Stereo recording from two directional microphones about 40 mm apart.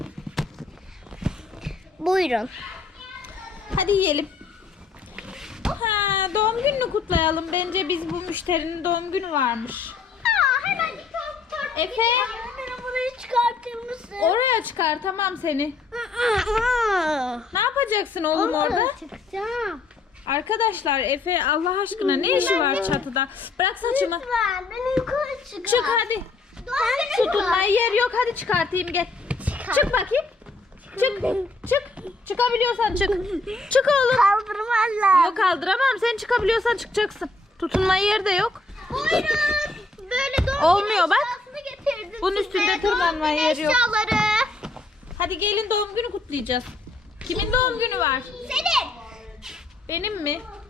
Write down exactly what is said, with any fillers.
Buyurun. Hadi yiyelim. Ha, doğum gününü kutlayalım. Bence biz bu müşterinin doğum günü varmış. Aa, hemen tort tort. Efe. Burayı çıkartır mısın? Oraya çıkartamam seni. Ne yapacaksın oğlum Aa, orada? Çıkacağım. Arkadaşlar Efe Allah aşkına ne işi var çatıda? Bırak saçımı. Lütfen beni yukarı çıkar. Çık hadi. Tutunmaya yer yok, hadi çıkartayım gel. Çıkar. Çık bakayım. Çık. Çık. Çıkabiliyorsan çık. Çık oğlum. Kaldırmazlar. Yok kaldıramam. Sen çıkabiliyorsan çıkacaksın. Tutunmaya yer de yok. Buyurun. Böyle doğum olmuyor bak. Bunun üstünde tırmanmaya yer yok. Hadi gelin doğum günü kutlayacağız. Kimin doğum günü var? Senin. Benim mi?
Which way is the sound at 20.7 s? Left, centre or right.
Right.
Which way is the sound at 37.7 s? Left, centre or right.
Centre.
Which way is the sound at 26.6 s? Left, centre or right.
Centre.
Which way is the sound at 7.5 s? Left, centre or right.
Right.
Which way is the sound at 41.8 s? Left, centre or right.
Right.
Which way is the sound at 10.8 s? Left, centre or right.
Centre.